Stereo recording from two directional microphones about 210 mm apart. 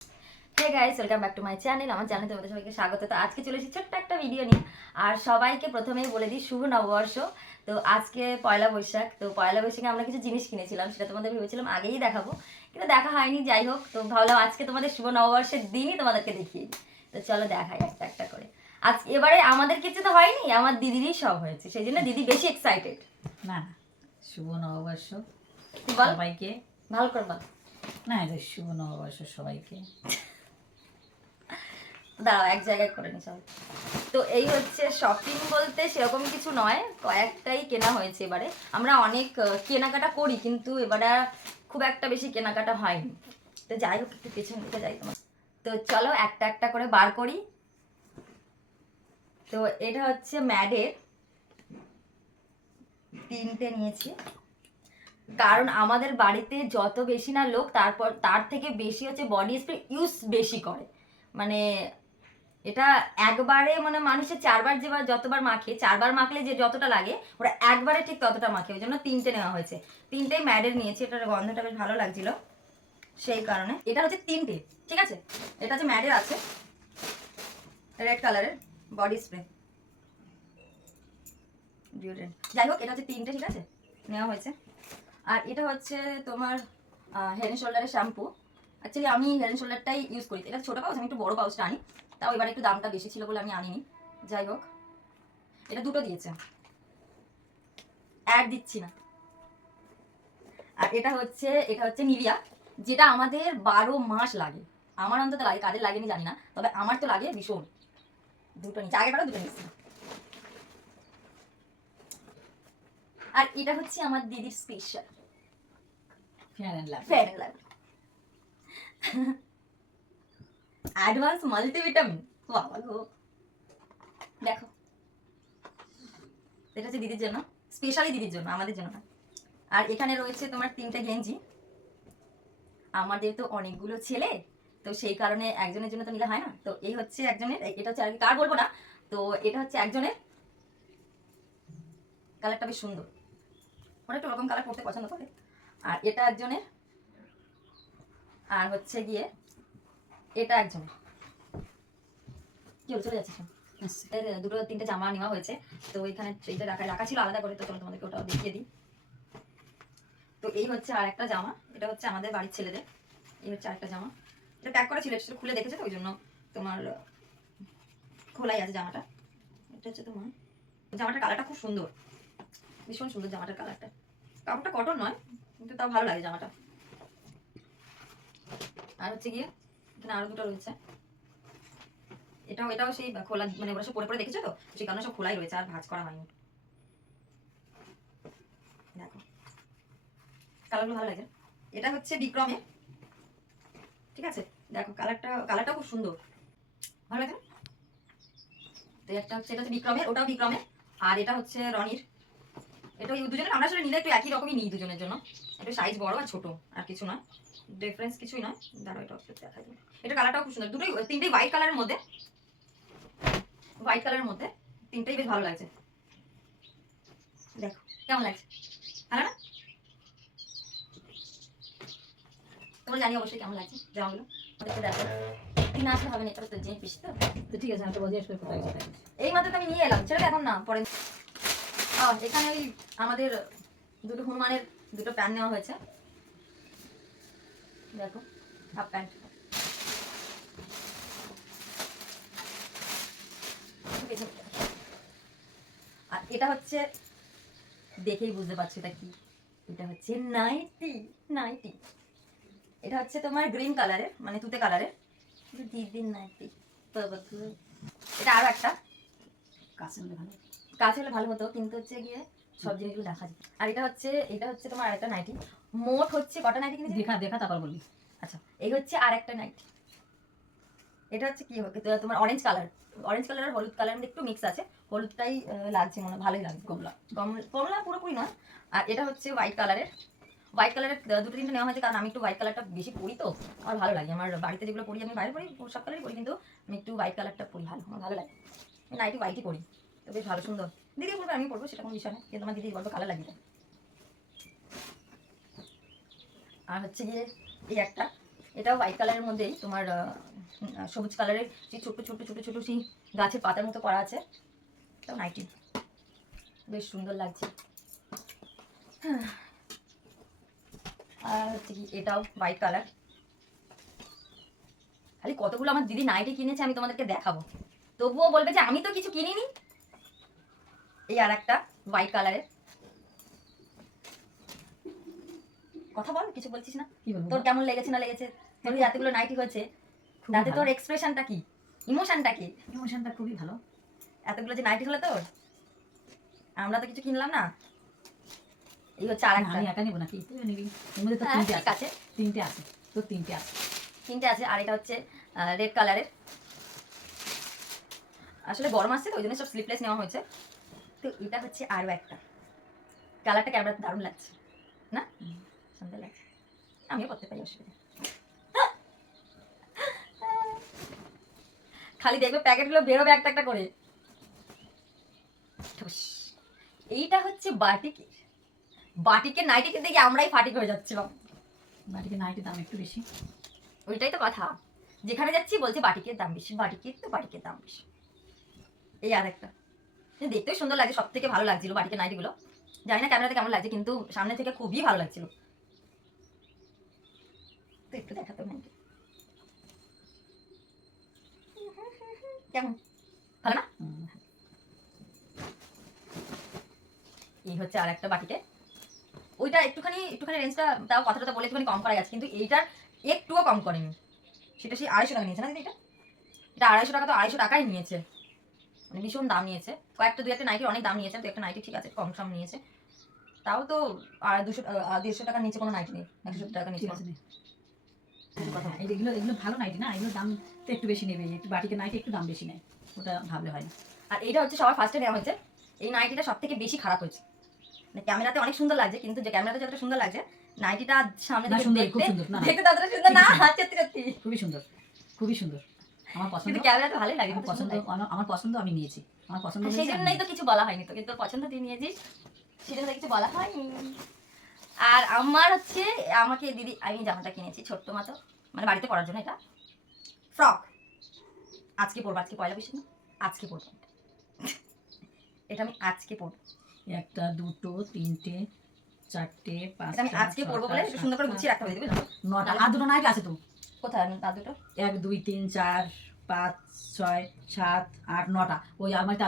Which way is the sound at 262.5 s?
10° right (ahead or behind).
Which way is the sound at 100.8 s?
10° right (ahead or behind).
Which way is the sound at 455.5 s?
5° right (ahead or behind).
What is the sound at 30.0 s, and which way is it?
Speech, 10° right (ahead or behind).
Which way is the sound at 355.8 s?
5° right (ahead or behind).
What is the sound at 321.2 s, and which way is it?
Speech, 5° right (ahead or behind).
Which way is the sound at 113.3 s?
10° right (ahead or behind).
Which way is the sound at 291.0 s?
10° right (ahead or behind).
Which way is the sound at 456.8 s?
5° left (ahead or behind).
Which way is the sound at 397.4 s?
10° right (ahead or behind).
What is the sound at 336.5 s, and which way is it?
Speech, 5° right (ahead or behind).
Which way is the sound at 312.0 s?
5° right (ahead or behind).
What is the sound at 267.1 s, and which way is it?
Speech, 5° left (ahead or behind).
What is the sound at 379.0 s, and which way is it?
A woman's voice, 5° right (ahead or behind).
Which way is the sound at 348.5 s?
5° right (ahead or behind).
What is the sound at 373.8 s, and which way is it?
A woman's voice, 10° right (ahead or behind).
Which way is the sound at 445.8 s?
5° right (ahead or behind).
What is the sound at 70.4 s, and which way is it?
Speech, 10° right (ahead or behind).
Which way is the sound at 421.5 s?
5° left (ahead or behind).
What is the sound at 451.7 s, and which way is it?
A woman's voice, 5° right (ahead or behind).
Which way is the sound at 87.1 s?
15° right (ahead or behind).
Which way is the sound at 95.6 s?
10° right (ahead or behind).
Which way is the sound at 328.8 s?
5° right (ahead or behind).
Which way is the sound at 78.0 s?
10° right (ahead or behind).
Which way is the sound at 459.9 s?
5° right (ahead or behind).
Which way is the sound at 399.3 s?
5° right (ahead or behind).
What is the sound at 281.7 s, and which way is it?
Speech, 5° right (ahead or behind).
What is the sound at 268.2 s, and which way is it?
Speech, 10° right (ahead or behind).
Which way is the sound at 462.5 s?
5° left (ahead or behind).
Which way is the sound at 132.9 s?
10° right (ahead or behind).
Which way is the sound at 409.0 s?
5° right (ahead or behind).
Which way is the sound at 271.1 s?
5° right (ahead or behind).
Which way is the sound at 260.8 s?
10° right (ahead or behind).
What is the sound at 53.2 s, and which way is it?
Speech, 5° right (ahead or behind).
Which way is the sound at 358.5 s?
10° right (ahead or behind).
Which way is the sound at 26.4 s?
5° left (ahead or behind).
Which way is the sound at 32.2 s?
10° right (ahead or behind).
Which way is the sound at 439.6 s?
5° right (ahead or behind).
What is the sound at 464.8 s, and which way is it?
Speech, 10° left (ahead or behind).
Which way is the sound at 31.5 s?
10° right (ahead or behind).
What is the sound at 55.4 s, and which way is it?
A woman's voice, 10° right (ahead or behind).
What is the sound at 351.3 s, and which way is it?
Speech, 5° right (ahead or behind).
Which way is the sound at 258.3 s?
10° right (ahead or behind).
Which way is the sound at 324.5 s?
15° right (ahead or behind).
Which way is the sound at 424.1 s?
10° right (ahead or behind).